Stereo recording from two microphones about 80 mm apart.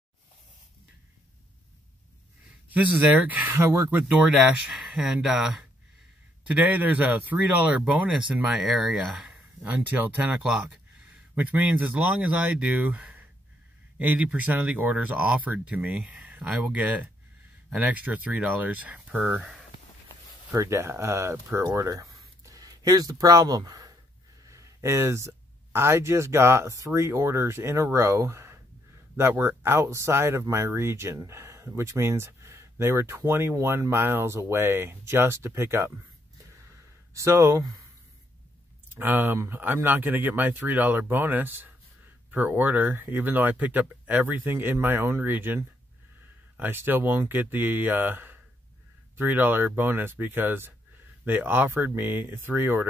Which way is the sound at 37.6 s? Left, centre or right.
Right.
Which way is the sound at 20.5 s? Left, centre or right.
Right.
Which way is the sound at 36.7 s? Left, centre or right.
Right.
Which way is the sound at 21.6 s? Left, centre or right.
Right.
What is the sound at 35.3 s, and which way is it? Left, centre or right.
Speech, right.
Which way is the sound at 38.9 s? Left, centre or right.
Right.